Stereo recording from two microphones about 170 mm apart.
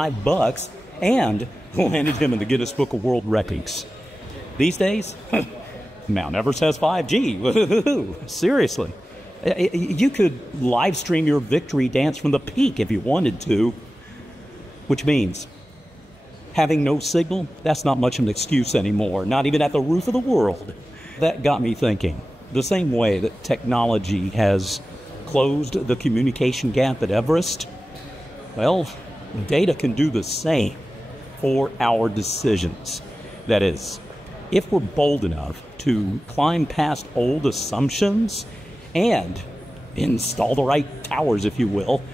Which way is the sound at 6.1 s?
Centre (ahead or behind).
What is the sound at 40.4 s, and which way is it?
Speech, 5° left (ahead or behind).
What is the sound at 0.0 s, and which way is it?
A man's voice, 5° left (ahead or behind).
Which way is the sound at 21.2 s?
Centre (ahead or behind).